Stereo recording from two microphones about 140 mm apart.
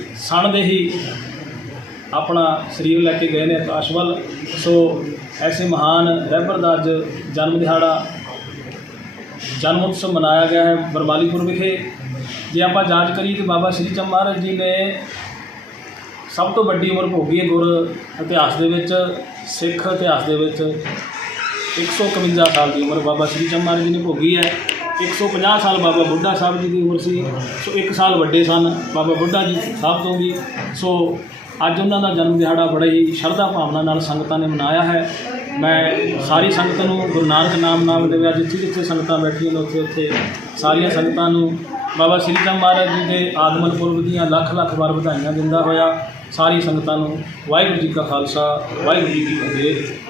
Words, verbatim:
ਸਣ ਦੇ ਹੀ ਆਪਣਾ ਸਰੀਰ ਲੈ ਕੇ ਗਏ ਨੇ ਆਕਾਸ਼ ਵੱਲ। ਸੋ ਐਸੇ ਮਹਾਨ ਰਹਿਬਰ ਦਾ ਅੱਜ ਜਨਮ ਦਿਹਾੜਾ ਜਨਮ ਉਤਸਵ ਮਨਾਇਆ ਗਿਆ ਹੈ ਬਰਮਾਲੀਪੁਰ ਵਿਖੇ। ਜੇ ਆਪਾਂ ਜਾਂਚ ਕਰੀਏ ਕਿ ਬਾਬਾ ਸ਼੍ਰੀ ਚੰਦ ਮਹਾਰਾਜ ਜੀ ਨੇ ਸਭ ਤੋਂ ਵੱਡੀ ਉਮਰ ਭੋਗੀ ਹੈ ਗੁਰ ਇਤਿਹਾਸ ਦੇ ਵਿੱਚ, ਸਿੱਖ ਇਤਿਹਾਸ ਦੇ ਵਿੱਚ ਇੱਕ ਸੌ ਇਕਵੰਜਾ ਸਾਲ ਦੀ ਉਮਰ ਬਾਬਾ ਸ਼੍ਰੀ ਚੰਦ ਮਹਾਰਾਜ ਜੀ ਨੇ ਭੋਗੀ ਹੈ। ਇੱਕ ਸੌ ਪੰਜਾਹ ਸਾਲ ਬਾਬਾ ਬੁੱਢਾ ਸਾਹਿਬ ਜੀ ਦੀ ਉਮਰ ਸੀ। ਸੋ ਇੱਕ ਸਾਲ ਵੱਡੇ ਸਨ ਬਾਬਾ ਬੁੱਢਾ ਜੀ ਸਾਹਿਬ ਤੋਂ ਵੀ। ਸੋ ਅੱਜ ਉਹਨਾਂ ਦਾ ਜਨਮ ਦਿਹਾੜਾ ਬੜੇ ਹੀ ਸ਼ਰਧਾ ਭਾਵਨਾ ਨਾਲ ਸੰਗਤਾਂ ਨੇ ਮਨਾਇਆ ਹੈ। ਮੈਂ ਸਾਰੀ ਸੰਗਤ ਨੂੰ ਗੁਰੂ ਨਾਨਕ ਨਾਮ ਨਾਮ ਦੇਵੇ। ਅੱਜ ਜਿੱਥੇ ਜਿੱਥੇ ਸੰਗਤਾਂ ਬੈਠੀਆਂ ਨੇ ਉੱਥੇ ਉੱਥੇ ਸਾਰੀਆਂ ਸੰਗਤਾਂ ਨੂੰ ਬਾਬਾ ਸ਼੍ਰੀ ਚੰਦ ਮਹਾਰਾਜ ਜੀ ਦੇ ਆਗਮਨ ਪੁਰਬ ਦੀਆਂ ਲੱਖ ਲੱਖ ਵਾਰ ਵਧਾਈਆਂ ਦਿੰਦਾ ਹੋਇਆ ਸਾਰੀ ਸੰਗਤਾਂ ਨੂੰ ਵਾਹਿਗੁਰੂ ਜੀ ਕਾ ਖਾਲਸਾ ਵਾਹਿਗੁਰੂ ਜੀ ਕੀ ਫਤਿਹ।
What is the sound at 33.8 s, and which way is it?
A man's voice, 35° right (ahead or behind).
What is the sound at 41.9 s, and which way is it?
A man's voice, 35° right (ahead or behind).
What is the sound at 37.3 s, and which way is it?
A man's voice, 35° right (ahead or behind).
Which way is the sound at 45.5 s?
40° right (ahead or behind).